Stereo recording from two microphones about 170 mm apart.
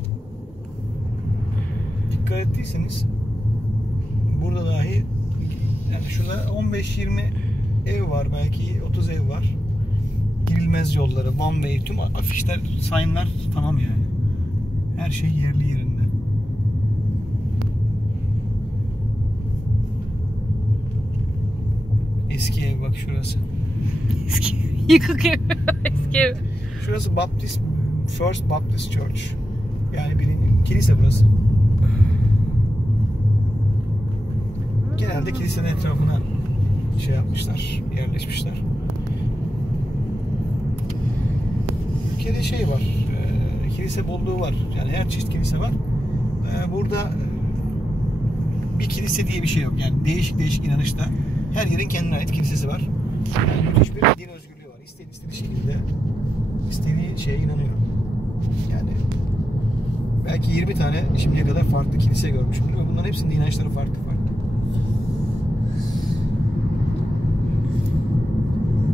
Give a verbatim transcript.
Dikkat ettiyseniz burada dahi yani şurada on beş yirmi ev var, belki otuz ev var. Girilmez yolları, one way, tüm afişler, signlar tamam yani. Her şey yerli yerinde. Eski ev bak şurası. Eski ev. Yıkık ev. Eski ev. Şurası Baptist, First Baptist Church. Yani bir kilise burası. Genelde kilisenin etrafına şey yapmışlar, yerleşmişler. Ülkede şey var, e, kilise bolluğu var. Yani her çeşit kilise var. E, burada e, bir kilise diye bir şey yok. Yani değişik değişik inanışta her yerin kendine ait kilisesi var. Yani müthiş bir din özgürlüğü var. İstediği istediği şekilde istediği şeye inanıyor. Yani belki yirmi tane şimdiye kadar farklı kilise görmüşümdür ve bunların hepsinin inançları farklı farklı.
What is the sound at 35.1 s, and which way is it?
Speech, 80° left.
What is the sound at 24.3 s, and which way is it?
Vehicle, 5° right (ahead or behind).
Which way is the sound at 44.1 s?
90° left.